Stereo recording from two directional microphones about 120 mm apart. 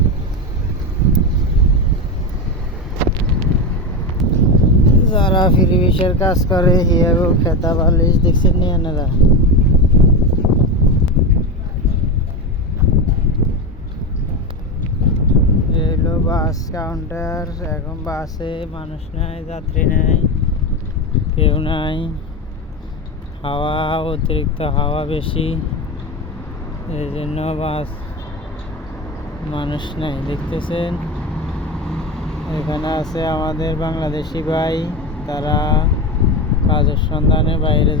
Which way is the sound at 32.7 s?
35° left (ahead or behind).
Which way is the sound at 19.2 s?
60° left (ahead or behind).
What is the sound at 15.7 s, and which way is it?
Speech, 40° left (ahead or behind).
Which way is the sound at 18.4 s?
45° left (ahead or behind).